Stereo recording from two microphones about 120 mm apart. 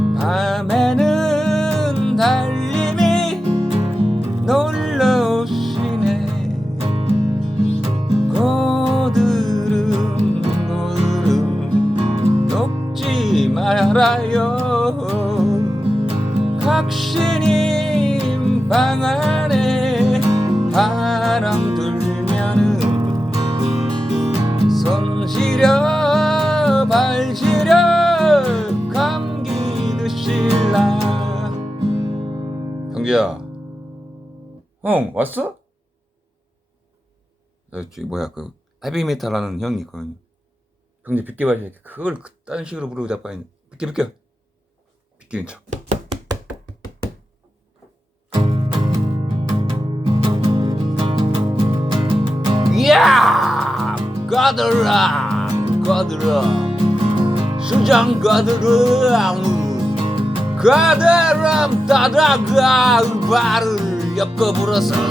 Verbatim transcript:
밤에는 달님이 놀러오시네. 고드름 고드름 녹지 말아요. 각신님 방 안에 바람 들면은 손 시려 발 시려 감기 드실라. 형제야, 형 왔어? 저기 뭐야 그 헤비메탈하는 형이 있거든요. 형제 비켜 봐야 돼. 그걸 그딴 식으로 부르고 자빠졌네. 비켜 비켜 비키는 척. 이야! 가드랑 가드랑 수장 가드랑 가드랑 따다가 발을 엮어 불어서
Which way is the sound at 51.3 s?
30° right (ahead or behind).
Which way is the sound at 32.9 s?
5° right (ahead or behind).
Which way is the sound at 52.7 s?
Centre (ahead or behind).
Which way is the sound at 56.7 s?
40° right (ahead or behind).